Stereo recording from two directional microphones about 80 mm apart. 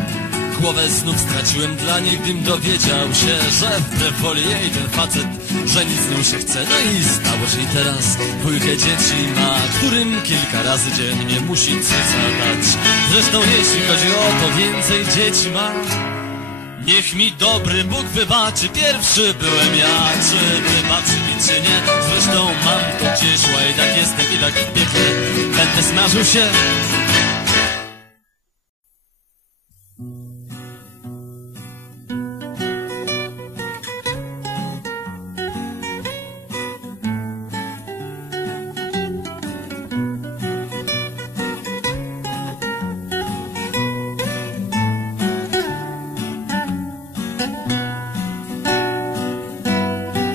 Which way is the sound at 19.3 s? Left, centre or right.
Left.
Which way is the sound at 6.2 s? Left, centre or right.
Left.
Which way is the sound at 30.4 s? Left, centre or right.
Left.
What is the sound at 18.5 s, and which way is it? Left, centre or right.
Music, left.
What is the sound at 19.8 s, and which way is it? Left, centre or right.
Music, left.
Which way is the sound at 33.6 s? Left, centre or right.
Left.